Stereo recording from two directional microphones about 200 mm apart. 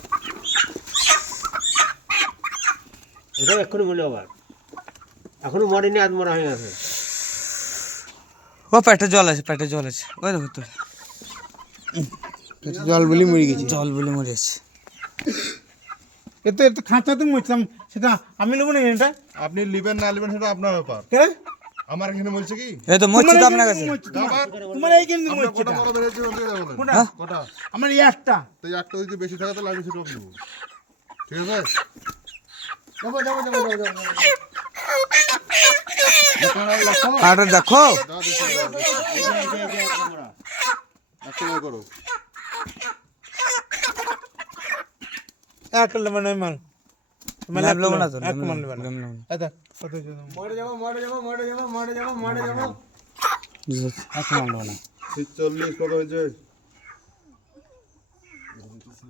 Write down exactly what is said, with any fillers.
এটাও এক্ষুনি মরলো আবার, এখনো মরেনি, আধ মরা হয়ে গেছে। ও পেটে জল আছে, পেটে জল আছে, ওই দেখো তো জল বলে মরে গেছে, জল বলে মরে গেছে। এতে এত খাঁচাতে মরছিলাম, সেটা আমি নেবো না। এটা আপনি নেবেন না নেবেন সেটা আপনার ব্যাপার। আমার এখানে বলছে কি এই তো মরছি তো আপনার কাছে, তোমার এইখানে মরছে। কটা বড় বেরেছে কোনটা কোটা? আমার একটা, তো একটা যদি বেশি থাকে তো লাগবে সেটা নেব, ঠিক আছে? যাবো যাবো যাবো যাবো আরে দেখো একটা করো, এক করলে মানে মাল মানে লাগলো না তো, এক মান নেবেন আচ্ছা কত যাবো, মরে যাবো মরে যাবো মরে যাবো মরে যাবো মরে যাবো, এক মান নেব না। চল্লিশ কত হয়েছে?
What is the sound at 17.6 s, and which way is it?
Speech, 45° right (ahead or behind).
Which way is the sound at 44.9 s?
25° right (ahead or behind).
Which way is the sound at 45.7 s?
15° right (ahead or behind).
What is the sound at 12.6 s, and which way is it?
A man's voice, 25° right (ahead or behind).